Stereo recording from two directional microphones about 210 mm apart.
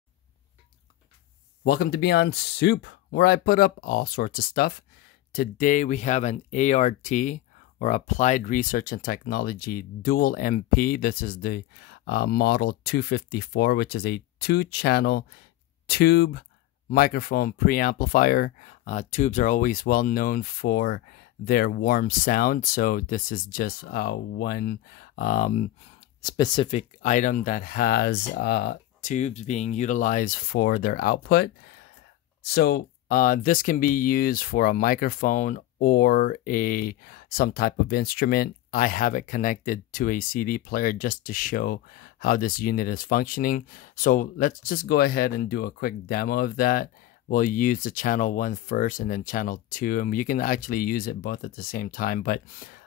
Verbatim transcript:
Welcome to Beyond Soup, where I put up all sorts of stuff. Today we have an A R T, or Applied Research and Technology Dual M P. This is the uh, model two fifty-four, which is a two-channel tube microphone preamplifier. Uh, tubes are always well known for their warm sound, so this is just uh, one um, specific item that has uh, tubes being utilized for their output. So uh, this can be used for a microphone or a some type of instrument. I have it connected to a C D player just to show how this unit is functioning. So let's just go ahead and do a quick demo of that. We'll use the channel one first and then channel two, and you can actually use it both at the same time. But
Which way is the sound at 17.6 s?
45° left (ahead or behind).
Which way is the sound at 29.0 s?
35° left (ahead or behind).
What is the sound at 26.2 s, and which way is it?
Speech, 20° left (ahead or behind).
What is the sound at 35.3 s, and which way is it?
Speech, 35° left (ahead or behind).